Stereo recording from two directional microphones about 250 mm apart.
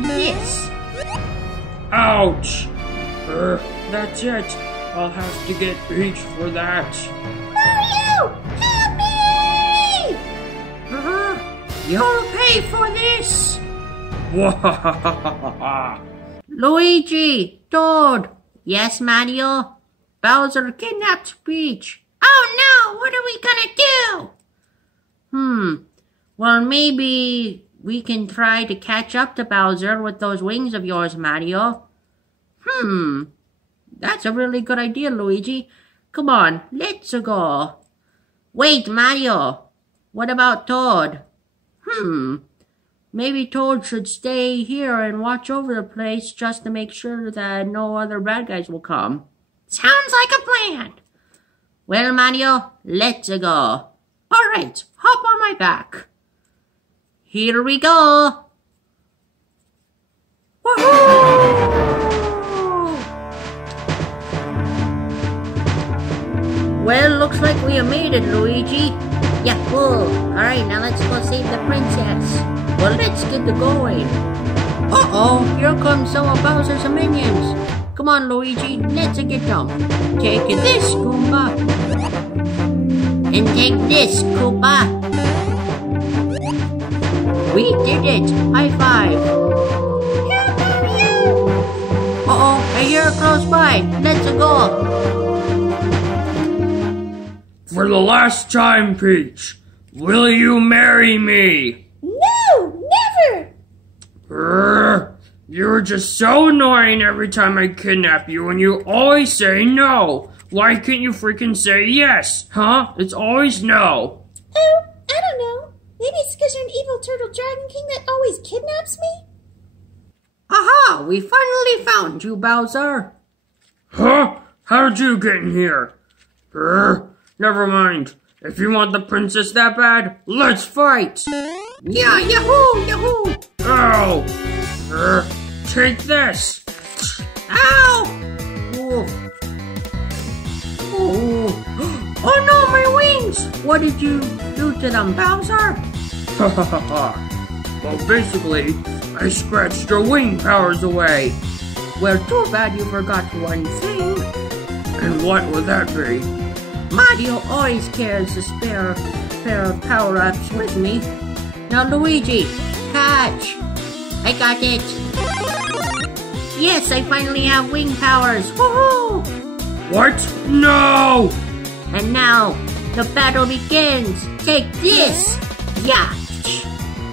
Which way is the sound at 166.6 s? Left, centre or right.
Centre.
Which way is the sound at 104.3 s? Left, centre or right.
Centre.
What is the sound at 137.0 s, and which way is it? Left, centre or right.
Music, centre.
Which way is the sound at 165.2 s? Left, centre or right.
Centre.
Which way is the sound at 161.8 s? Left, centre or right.
Centre.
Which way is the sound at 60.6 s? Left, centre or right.
Centre.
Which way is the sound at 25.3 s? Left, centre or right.
Centre.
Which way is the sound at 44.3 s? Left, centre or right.
Centre.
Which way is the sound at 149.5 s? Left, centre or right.
Centre.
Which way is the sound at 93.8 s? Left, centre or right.
Centre.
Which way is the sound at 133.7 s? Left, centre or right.
Centre.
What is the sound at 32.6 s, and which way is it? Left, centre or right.
Speech, centre.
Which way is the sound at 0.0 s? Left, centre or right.
Centre.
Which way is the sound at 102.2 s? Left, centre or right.
Centre.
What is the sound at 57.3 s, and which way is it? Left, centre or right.
A woman's voice, centre.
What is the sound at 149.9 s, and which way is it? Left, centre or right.
Speech, centre.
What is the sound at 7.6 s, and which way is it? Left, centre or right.
Music, right.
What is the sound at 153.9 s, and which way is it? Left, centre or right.
Music, centre.